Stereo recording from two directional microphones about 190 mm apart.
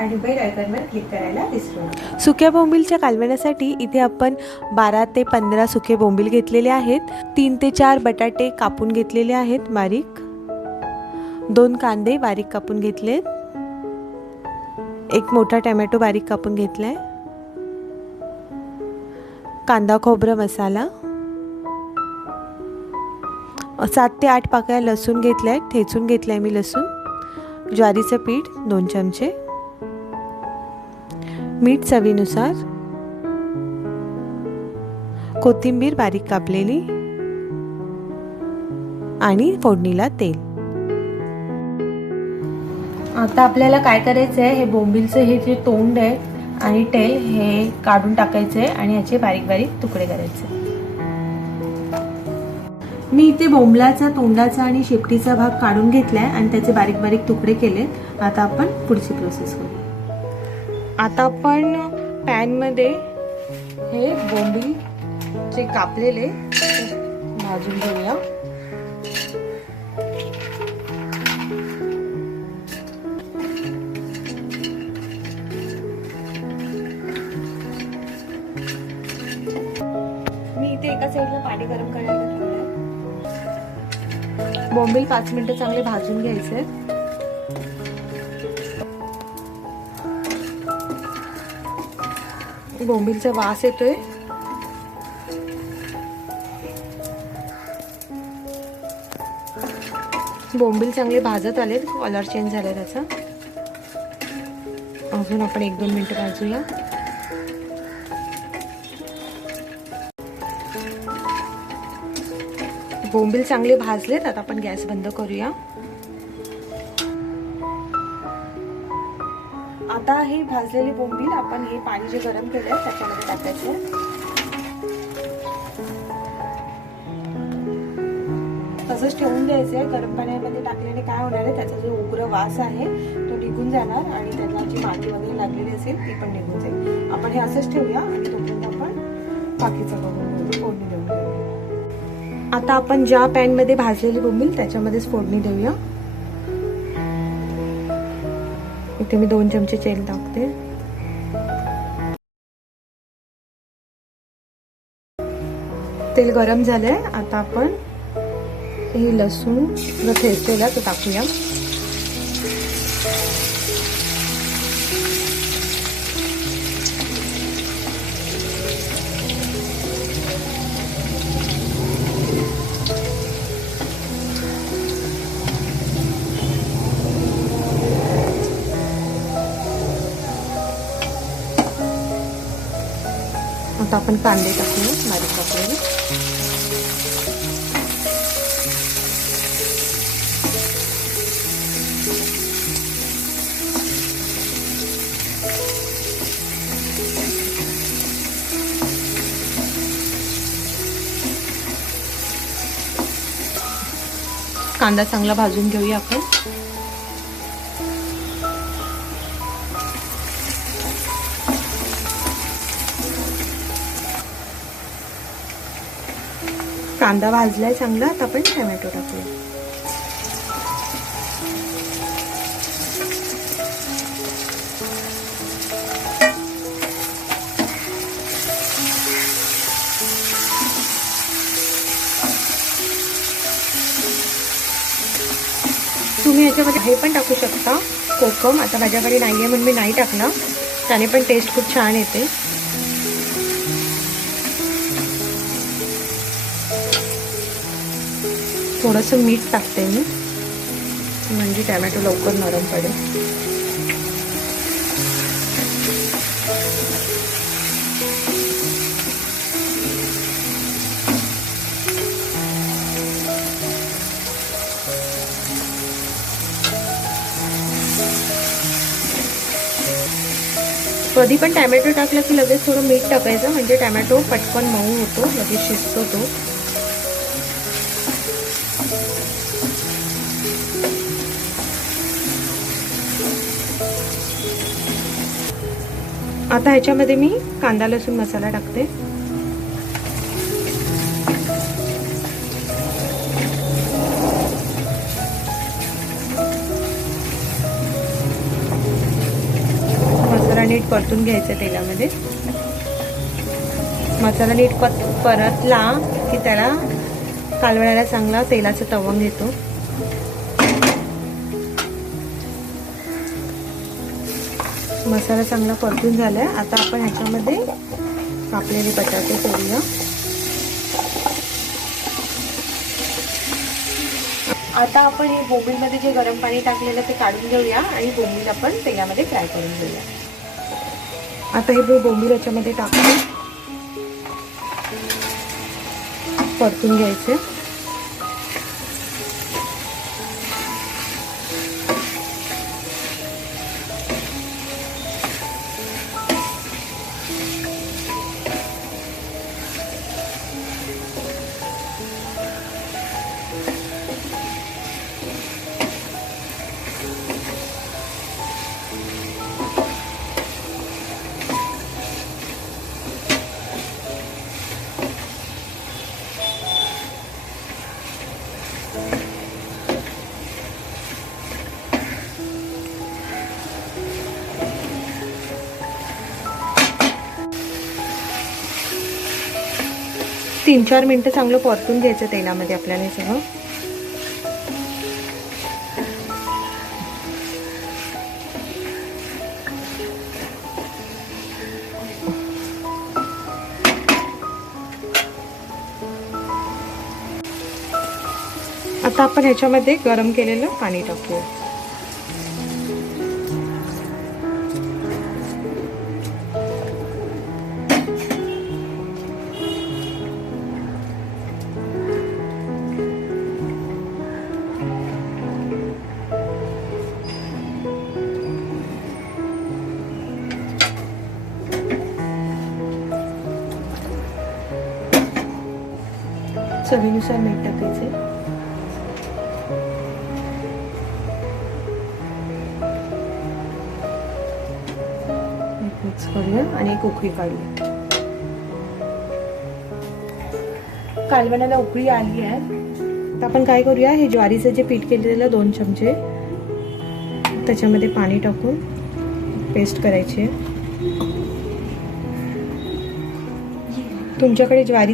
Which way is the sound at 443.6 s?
55° left (ahead or behind).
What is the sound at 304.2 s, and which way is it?
Speech, 10° right (ahead or behind).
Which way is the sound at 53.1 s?
Centre (ahead or behind).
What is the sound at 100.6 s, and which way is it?
Speech, 5° right (ahead or behind).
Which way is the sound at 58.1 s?
5° left (ahead or behind).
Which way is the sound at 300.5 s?
15° right (ahead or behind).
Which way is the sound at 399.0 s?
Centre (ahead or behind).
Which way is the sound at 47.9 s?
Centre (ahead or behind).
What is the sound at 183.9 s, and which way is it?
Music, 20° right (ahead or behind).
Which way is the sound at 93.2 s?
5° right (ahead or behind).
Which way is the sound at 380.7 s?
10° right (ahead or behind).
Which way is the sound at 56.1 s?
5° left (ahead or behind).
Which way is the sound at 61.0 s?
5° right (ahead or behind).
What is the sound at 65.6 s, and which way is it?
Speech, 15° right (ahead or behind).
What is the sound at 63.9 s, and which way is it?
Speech, 25° right (ahead or behind).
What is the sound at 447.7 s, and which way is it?
A woman's voice, 60° left (ahead or behind).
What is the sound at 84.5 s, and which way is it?
Speech, 15° right (ahead or behind).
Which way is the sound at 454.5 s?
40° left (ahead or behind).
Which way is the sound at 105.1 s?
5° right (ahead or behind).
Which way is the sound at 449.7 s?
55° left (ahead or behind).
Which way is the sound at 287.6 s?
5° right (ahead or behind).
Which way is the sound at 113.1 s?
Centre (ahead or behind).